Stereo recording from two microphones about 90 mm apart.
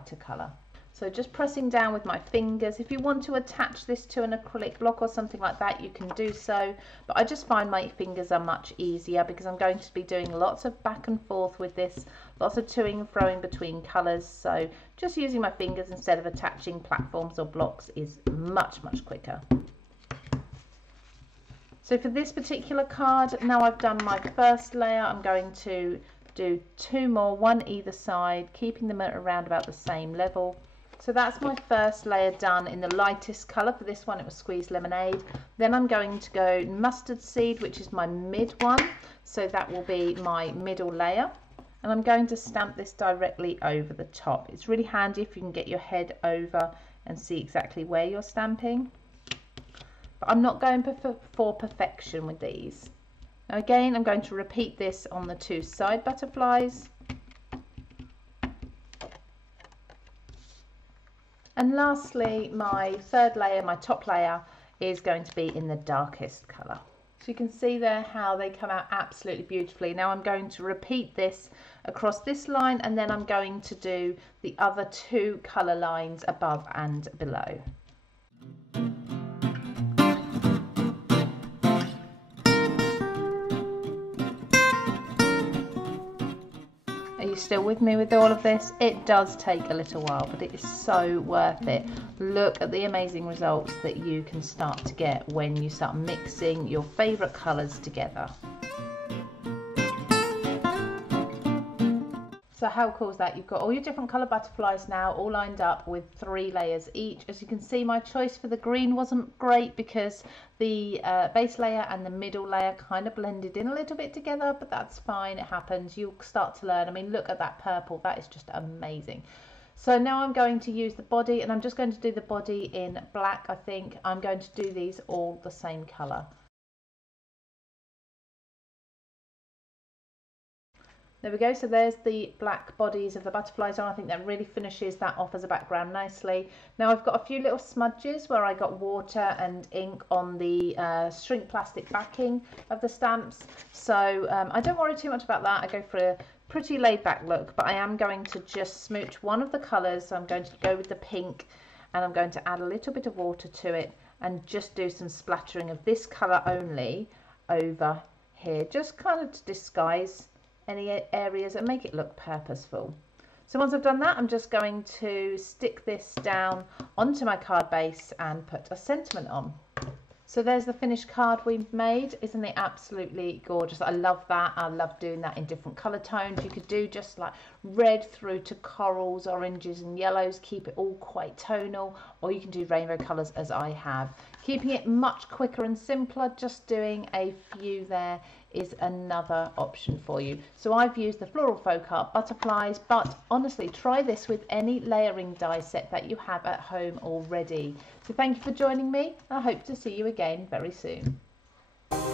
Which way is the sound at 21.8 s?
15° right (ahead or behind).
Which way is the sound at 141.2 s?
10° left (ahead or behind).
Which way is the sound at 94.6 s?
Centre (ahead or behind).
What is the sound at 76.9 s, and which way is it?
A woman's voice, 15° right (ahead or behind).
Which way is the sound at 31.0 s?
10° left (ahead or behind).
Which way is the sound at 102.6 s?
15° left (ahead or behind).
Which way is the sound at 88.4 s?
15° right (ahead or behind).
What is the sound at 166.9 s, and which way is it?
A woman's voice, 5° left (ahead or behind).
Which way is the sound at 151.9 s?
10° right (ahead or behind).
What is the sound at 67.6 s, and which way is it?
Speech, 5° left (ahead or behind).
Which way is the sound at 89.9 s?
5° right (ahead or behind).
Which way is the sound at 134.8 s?
10° left (ahead or behind).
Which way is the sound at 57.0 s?
10° left (ahead or behind).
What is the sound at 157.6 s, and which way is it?
Speech, 20° right (ahead or behind).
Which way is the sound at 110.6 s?
10° left (ahead or behind).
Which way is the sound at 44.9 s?
10° right (ahead or behind).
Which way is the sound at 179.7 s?
5° left (ahead or behind).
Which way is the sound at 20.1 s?
5° left (ahead or behind).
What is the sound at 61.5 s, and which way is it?
A woman's voice, 5° left (ahead or behind).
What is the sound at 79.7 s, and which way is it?
Music, centre (ahead or behind).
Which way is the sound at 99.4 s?
Centre (ahead or behind).